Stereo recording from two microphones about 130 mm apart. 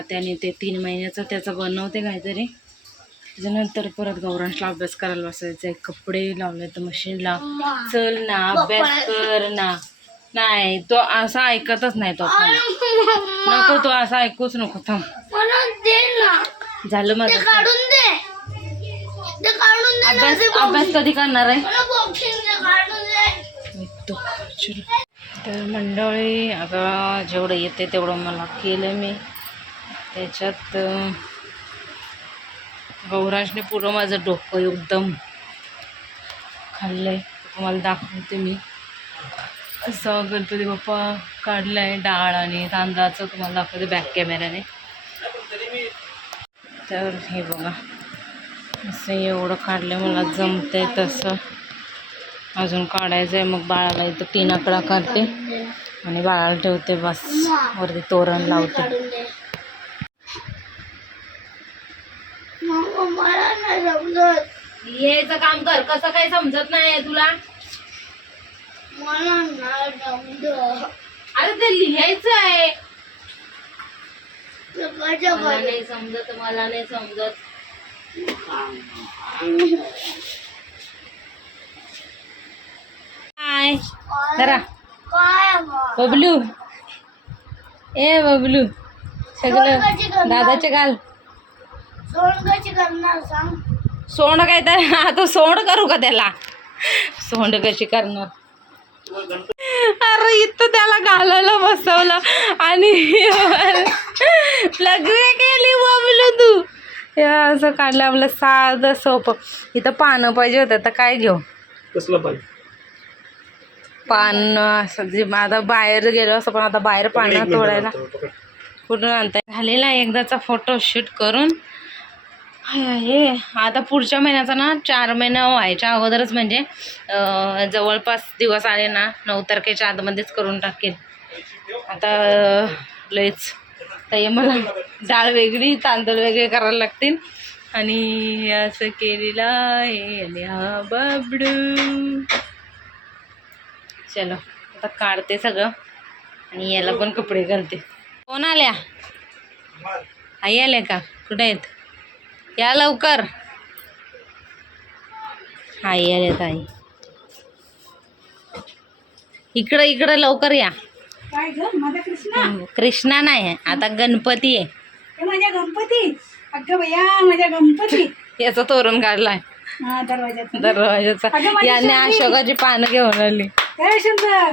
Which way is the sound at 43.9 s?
Centre (ahead or behind).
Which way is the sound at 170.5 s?
10° left (ahead or behind).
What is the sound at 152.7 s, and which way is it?
A woman's voice, centre (ahead or behind).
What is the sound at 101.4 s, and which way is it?
Speech, 10° left (ahead or behind).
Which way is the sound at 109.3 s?
20° left (ahead or behind).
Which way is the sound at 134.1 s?
15° left (ahead or behind).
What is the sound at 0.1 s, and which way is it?
Speech, 5° right (ahead or behind).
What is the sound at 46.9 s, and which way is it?
Speech, 5° left (ahead or behind).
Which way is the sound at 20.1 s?
15° left (ahead or behind).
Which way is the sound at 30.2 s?
5° left (ahead or behind).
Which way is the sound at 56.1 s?
25° left (ahead or behind).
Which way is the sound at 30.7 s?
20° left (ahead or behind).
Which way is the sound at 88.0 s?
30° right (ahead or behind).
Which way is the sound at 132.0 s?
10° left (ahead or behind).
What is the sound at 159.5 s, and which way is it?
A woman's voice, centre (ahead or behind).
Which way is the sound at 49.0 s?
10° left (ahead or behind).